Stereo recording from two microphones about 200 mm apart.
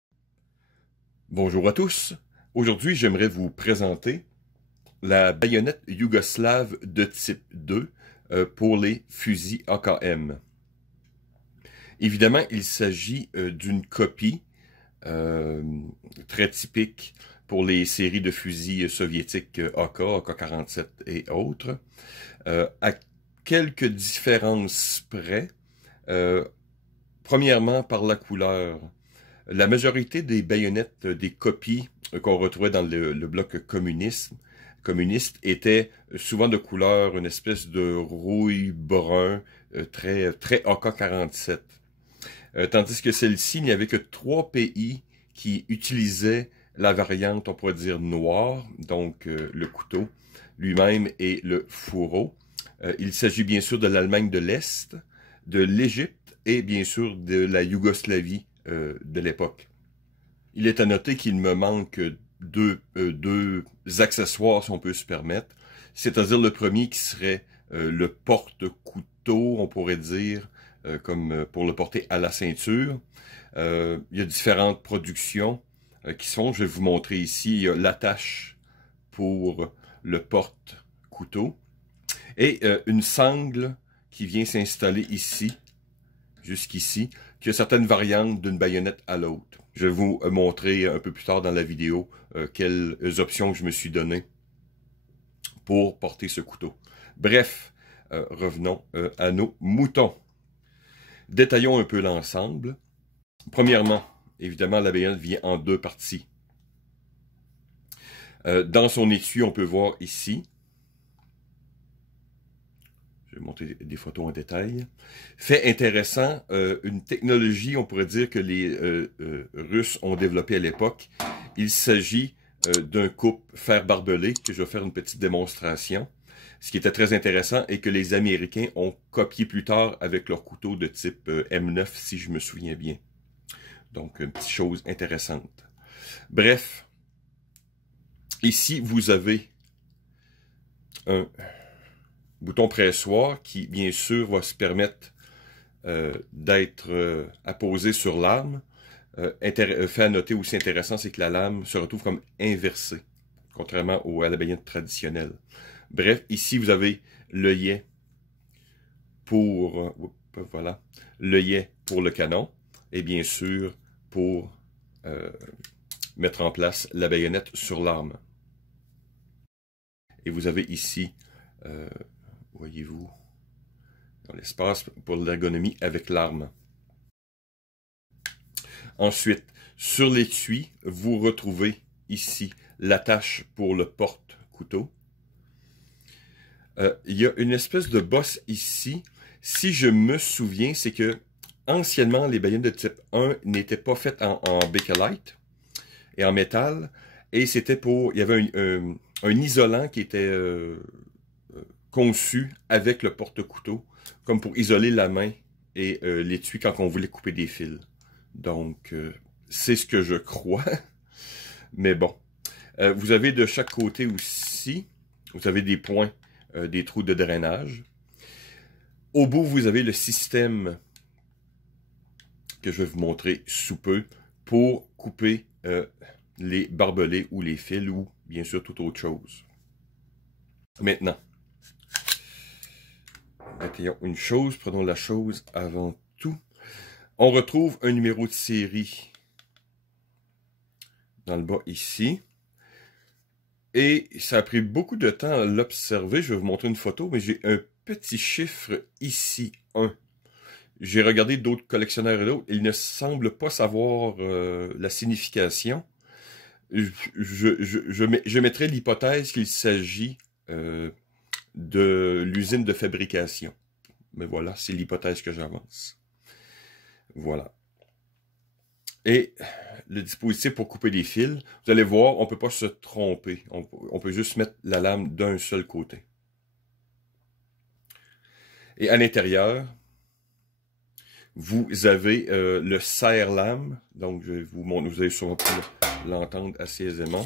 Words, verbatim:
Bonjour à tous. Aujourd'hui, j'aimerais vous présenter la baïonnette yougoslave de type deux euh, pour les fusils A K M. Évidemment, il s'agit euh, d'une copie euh, très typique pour les séries de fusils soviétiques A K, A K quarante-sept et autres. Euh, à quelques différences près, euh, premièrement par la couleur. La majorité des baïonnettes, des copies qu'on retrouvait dans le, le bloc communiste, communiste étaient souvent de couleur, une espèce de rouille brun, euh, très, très A K quarante-sept. Euh, tandis que celle-ci, il n'y avait que trois pays qui utilisaient la variante, on pourrait dire noire, donc euh, le couteau lui-même et le fourreau. Euh, il s'agit bien sûr de l'Allemagne de l'Est, de l'Égypte et bien sûr de la Yougoslavie euh, de l'époque. Il est à noter qu'il me manque deux, euh, deux accessoires, si on peut se permettre, c'est-à-dire le premier qui serait euh, le porte-couteau, on pourrait dire, euh, comme pour le porter à la ceinture. Euh, il y a différentes productions euh, qui sont, je vais vous montrer ici, il y a l'attache pour le porte-couteau et euh, une sangle qui vient s'installer ici, jusqu'ici, qui a certaines variantes d'une baïonnette à l'autre. Je vais vous montrer un peu plus tard dans la vidéo euh, quelles options je me suis données pour porter ce couteau. Bref, euh, revenons euh, à nos moutons. Détaillons un peu l'ensemble. Premièrement, évidemment, la baïonnette vient en deux parties. Euh, dans son étui, on peut voir ici, je vais montrer des photos en détail. Fait intéressant, euh, une technologie, on pourrait dire que les euh, euh, Russes ont développé à l'époque. Il s'agit euh, d'un coupe fer barbelé, que je vais faire une petite démonstration. Ce qui était très intéressant et que les Américains ont copié plus tard avec leur couteau de type euh, M neuf, si je me souviens bien. Donc, une petite chose intéressante. Bref, ici, vous avez un bouton pressoir qui, bien sûr, va se permettre euh, d'être euh, apposé sur l'arme. Euh, fait à noter aussi intéressant, c'est que la lame se retrouve comme inversée, contrairement au, à la baïonnette traditionnelle. Bref, ici, vous avez l'œillet pour, euh, oups, voilà, l'œillet pour le canon et bien sûr pour euh, mettre en place la baïonnette sur l'arme. Et vous avez ici, euh, voyez-vous, dans l'espace pour l'ergonomie avec l'arme. Ensuite, sur l'étui, vous retrouvez ici l'attache pour le porte-couteau. Euh, il y a une espèce de bosse ici. Si je me souviens, c'est que anciennement, les baïonnettes de type un n'étaient pas faites en, en Bakelite et en métal. Et c'était pour, il y avait un, un, un isolant qui était euh, conçu avec le porte-couteau, comme pour isoler la main et euh, l'étui quand on voulait couper des fils. Donc, euh, c'est ce que je crois. Mais bon. Euh, vous avez de chaque côté aussi, vous avez des points, euh, des trous de drainage. Au bout, vous avez le système que je vais vous montrer sous peu pour couper euh, les barbelés ou les fils ou bien sûr toute autre chose. Maintenant, détaillons une chose, prenons la chose avant tout. On retrouve un numéro de série dans le bas ici. Et ça a pris beaucoup de temps à l'observer. Je vais vous montrer une photo, mais j'ai un petit chiffre ici, un. J'ai regardé d'autres collectionneurs et d'autres. Ils ne semblent pas savoir euh, la signification. Je, je, je, je, je mettrai l'hypothèse qu'il s'agit euh, de l'usine de fabrication. Mais voilà, c'est l'hypothèse que j'avance. Voilà. Et le dispositif pour couper des fils, vous allez voir, on ne peut pas se tromper. On, on peut juste mettre la lame d'un seul côté. Et à l'intérieur, vous avez euh, le serre-lame. Donc, je vais vous montrer, vous allez sûrement l'entendre assez aisément.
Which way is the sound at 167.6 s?
50° left (ahead or behind).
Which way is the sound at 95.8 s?
50° left (ahead or behind).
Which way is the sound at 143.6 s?
50° left (ahead or behind).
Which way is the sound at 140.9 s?
50° left (ahead or behind).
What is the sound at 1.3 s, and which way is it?
Speech, 50° left (ahead or behind).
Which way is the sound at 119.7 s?
50° left (ahead or behind).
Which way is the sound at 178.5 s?
50° left (ahead or behind).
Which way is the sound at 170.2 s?
50° left (ahead or behind).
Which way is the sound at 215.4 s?
50° left (ahead or behind).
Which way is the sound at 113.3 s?
50° left (ahead or behind).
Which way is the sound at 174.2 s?
50° left (ahead or behind).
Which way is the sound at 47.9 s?
50° left (ahead or behind).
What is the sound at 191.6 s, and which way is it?
Speech, 50° left (ahead or behind).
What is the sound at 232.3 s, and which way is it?
Camera, 50° left (ahead or behind).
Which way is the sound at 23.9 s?
50° left (ahead or behind).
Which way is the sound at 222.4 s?
50° left (ahead or behind).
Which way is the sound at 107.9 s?
50° left (ahead or behind).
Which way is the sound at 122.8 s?
50° left (ahead or behind).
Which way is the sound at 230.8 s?
50° left (ahead or behind).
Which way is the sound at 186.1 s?
50° left (ahead or behind).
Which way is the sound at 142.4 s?
50° left (ahead or behind).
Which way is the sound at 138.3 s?
50° left (ahead or behind).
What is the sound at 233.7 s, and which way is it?
Speech, 50° left (ahead or behind).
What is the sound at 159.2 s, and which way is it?
Speech, 50° left (ahead or behind).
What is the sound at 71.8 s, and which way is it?
Speech, 50° left (ahead or behind).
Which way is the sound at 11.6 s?
50° left (ahead or behind).